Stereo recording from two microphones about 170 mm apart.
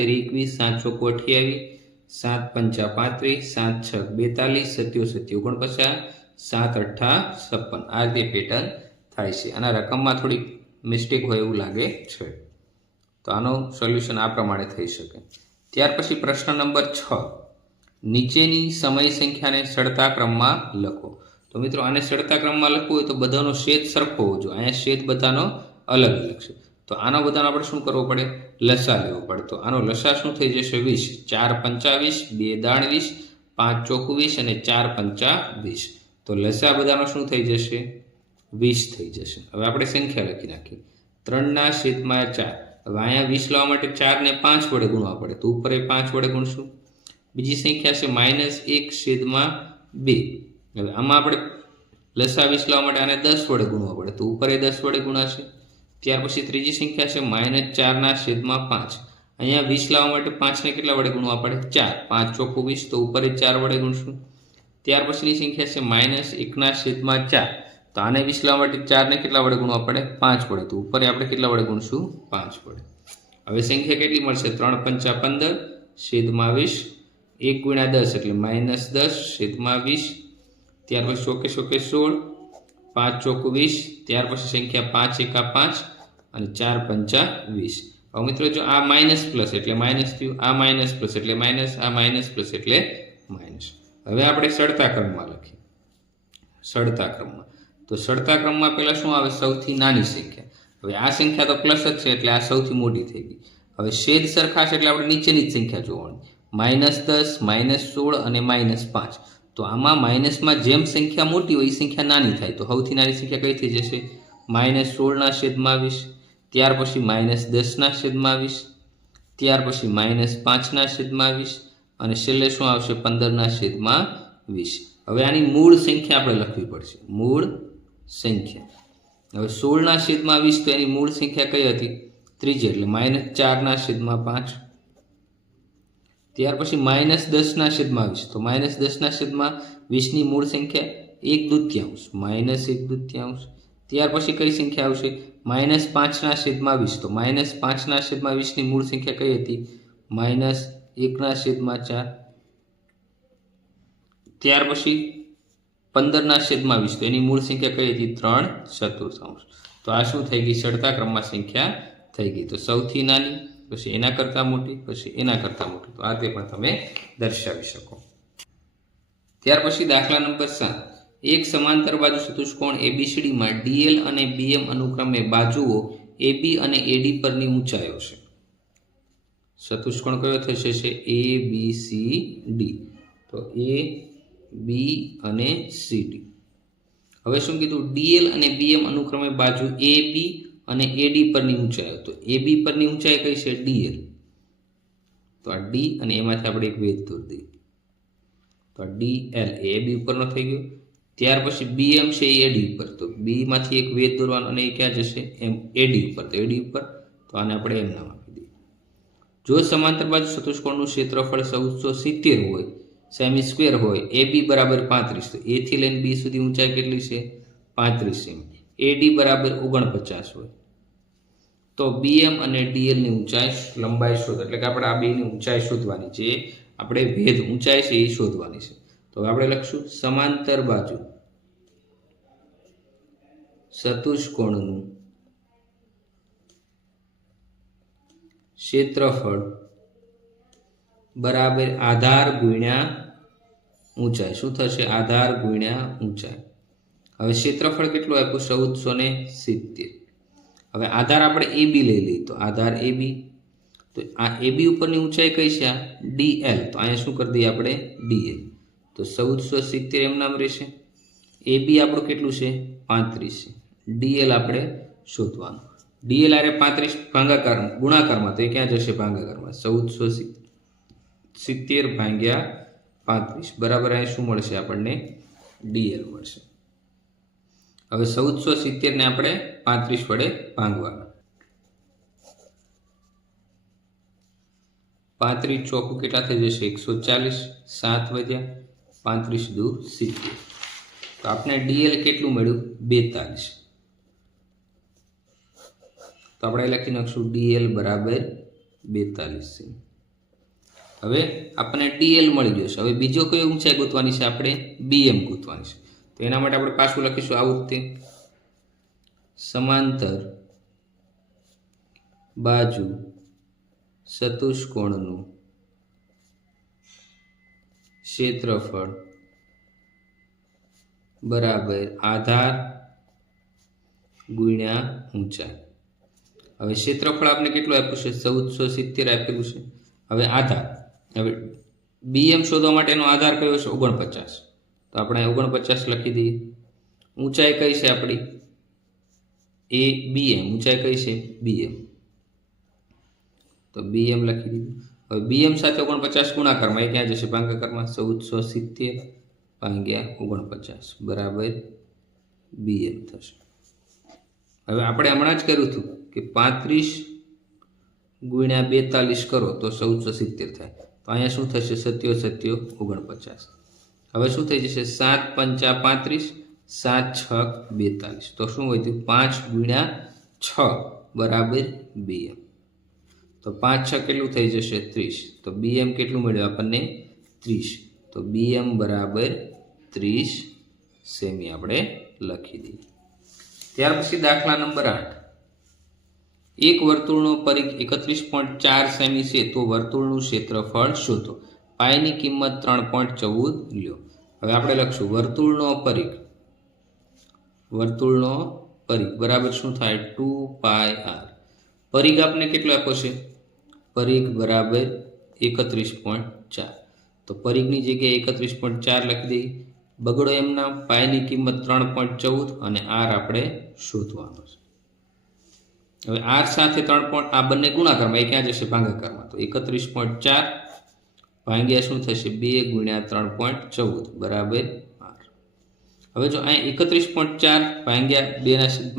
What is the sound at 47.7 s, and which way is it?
Speech, 40° right (ahead or behind).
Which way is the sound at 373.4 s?
40° right (ahead or behind).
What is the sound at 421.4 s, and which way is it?
Speech, 40° right (ahead or behind).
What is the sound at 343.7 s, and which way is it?
A man's voice, 40° right (ahead or behind).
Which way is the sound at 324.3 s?
50° right (ahead or behind).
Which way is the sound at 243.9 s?
50° right (ahead or behind).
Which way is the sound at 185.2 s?
50° right (ahead or behind).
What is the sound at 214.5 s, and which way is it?
A man's voice, 45° right (ahead or behind).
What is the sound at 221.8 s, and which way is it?
A man's voice, 45° right (ahead or behind).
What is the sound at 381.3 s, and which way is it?
Speech, 40° right (ahead or behind).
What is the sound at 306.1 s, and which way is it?
A man's voice, 50° right (ahead or behind).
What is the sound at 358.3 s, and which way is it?
A man's voice, 40° right (ahead or behind).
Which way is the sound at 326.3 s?
45° right (ahead or behind).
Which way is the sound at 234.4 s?
55° right (ahead or behind).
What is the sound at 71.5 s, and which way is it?
Speech, 25° right (ahead or behind).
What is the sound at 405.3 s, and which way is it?
A man's voice, 40° right (ahead or behind).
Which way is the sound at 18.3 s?
20° right (ahead or behind).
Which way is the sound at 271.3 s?
45° right (ahead or behind).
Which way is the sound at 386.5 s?
35° right (ahead or behind).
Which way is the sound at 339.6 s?
45° right (ahead or behind).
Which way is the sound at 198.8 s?
45° right (ahead or behind).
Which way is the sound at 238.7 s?
50° right (ahead or behind).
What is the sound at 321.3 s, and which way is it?
A man's voice, 50° right (ahead or behind).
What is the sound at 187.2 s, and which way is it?
A man's voice, 45° right (ahead or behind).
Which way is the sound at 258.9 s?
50° right (ahead or behind).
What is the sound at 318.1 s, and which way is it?
A man's voice, 50° right (ahead or behind).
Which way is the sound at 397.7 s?
45° right (ahead or behind).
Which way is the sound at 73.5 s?
45° right (ahead or behind).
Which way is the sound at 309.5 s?
50° right (ahead or behind).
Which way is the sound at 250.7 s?
45° right (ahead or behind).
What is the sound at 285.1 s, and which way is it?
A man's voice, 35° right (ahead or behind).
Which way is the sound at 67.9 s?
15° right (ahead or behind).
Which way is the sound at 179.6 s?
45° right (ahead or behind).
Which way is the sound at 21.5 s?
45° right (ahead or behind).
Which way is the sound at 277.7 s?
40° right (ahead or behind).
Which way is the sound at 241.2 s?
50° right (ahead or behind).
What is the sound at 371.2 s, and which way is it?
Speech, 40° right (ahead or behind).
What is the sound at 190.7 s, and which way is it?
A man's voice, 50° right (ahead or behind).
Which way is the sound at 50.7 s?
40° right (ahead or behind).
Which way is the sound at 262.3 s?
45° right (ahead or behind).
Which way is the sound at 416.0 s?
30° right (ahead or behind).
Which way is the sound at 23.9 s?
35° right (ahead or behind).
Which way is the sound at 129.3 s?
35° right (ahead or behind).